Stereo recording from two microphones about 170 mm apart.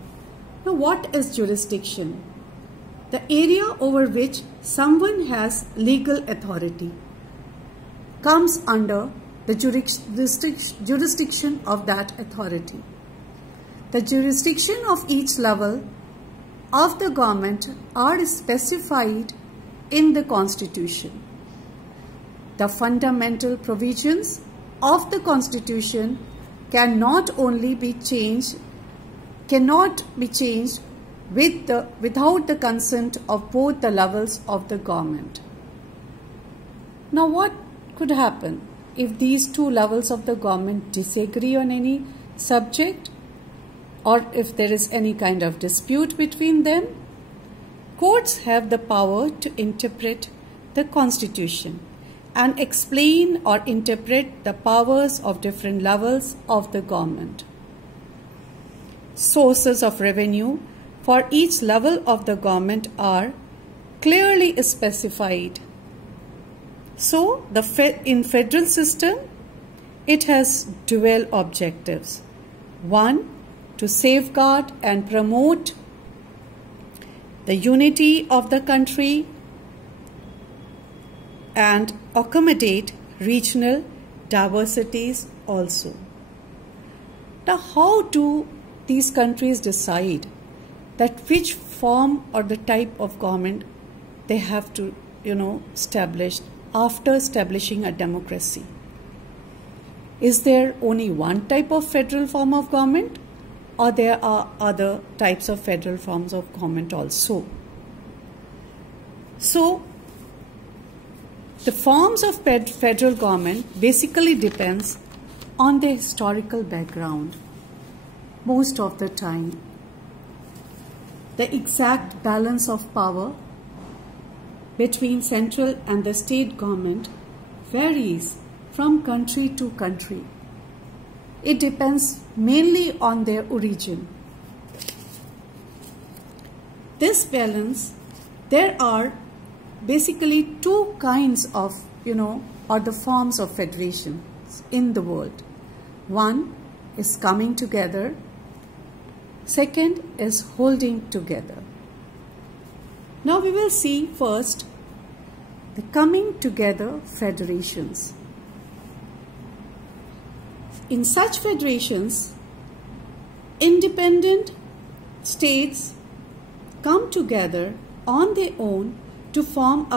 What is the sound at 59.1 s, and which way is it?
A woman's voice, 40° right (ahead or behind).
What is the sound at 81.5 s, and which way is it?
A woman's voice, 45° right (ahead or behind).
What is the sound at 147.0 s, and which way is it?
A woman's voice, 20° right (ahead or behind).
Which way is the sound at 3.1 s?
25° right (ahead or behind).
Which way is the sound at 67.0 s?
40° right (ahead or behind).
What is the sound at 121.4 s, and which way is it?
A woman's voice, 25° right (ahead or behind).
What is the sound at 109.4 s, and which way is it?
A woman's voice, 50° right (ahead or behind).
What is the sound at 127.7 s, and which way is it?
A woman's voice, 30° right (ahead or behind).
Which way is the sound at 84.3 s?
55° right (ahead or behind).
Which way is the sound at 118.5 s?
15° right (ahead or behind).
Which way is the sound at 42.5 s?
30° right (ahead or behind).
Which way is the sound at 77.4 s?
45° right (ahead or behind).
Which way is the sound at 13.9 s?
20° right (ahead or behind).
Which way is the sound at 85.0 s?
55° right (ahead or behind).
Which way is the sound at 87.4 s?
45° right (ahead or behind).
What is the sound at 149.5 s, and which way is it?
A woman's voice, 25° right (ahead or behind).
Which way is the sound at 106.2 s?
40° right (ahead or behind).